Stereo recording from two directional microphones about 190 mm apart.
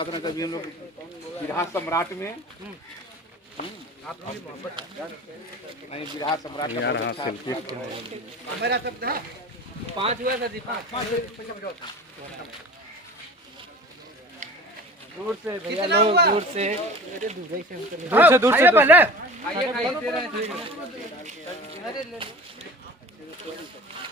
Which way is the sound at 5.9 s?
20° left (ahead or behind).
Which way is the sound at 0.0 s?
20° left (ahead or behind).